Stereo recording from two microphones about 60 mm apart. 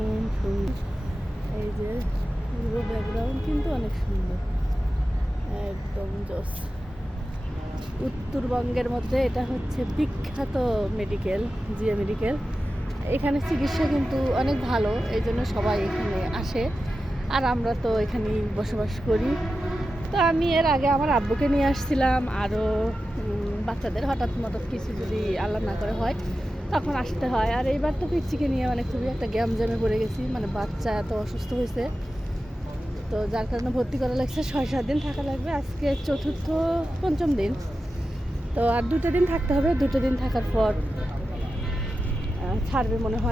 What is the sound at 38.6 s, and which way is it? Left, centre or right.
Speech, right.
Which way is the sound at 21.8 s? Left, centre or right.
Centre.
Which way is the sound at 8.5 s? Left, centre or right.
Centre.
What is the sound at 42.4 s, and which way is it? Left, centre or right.
Speech, centre.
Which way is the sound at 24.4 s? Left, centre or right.
Centre.